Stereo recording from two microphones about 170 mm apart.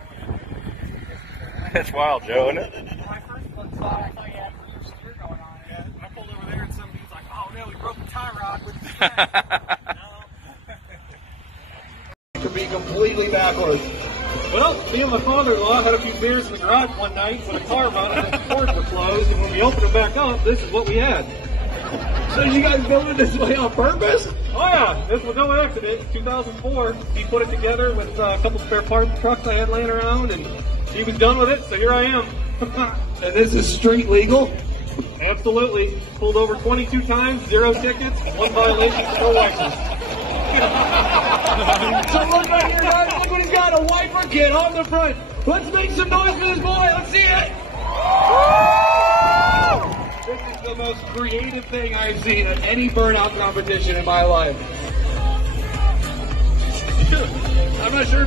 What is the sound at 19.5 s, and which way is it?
A man's voice, 35° left (ahead or behind).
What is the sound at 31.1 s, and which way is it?
A man's voice, 30° left (ahead or behind).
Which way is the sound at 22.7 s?
30° left (ahead or behind).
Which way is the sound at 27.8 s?
35° left (ahead or behind).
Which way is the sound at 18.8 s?
30° left (ahead or behind).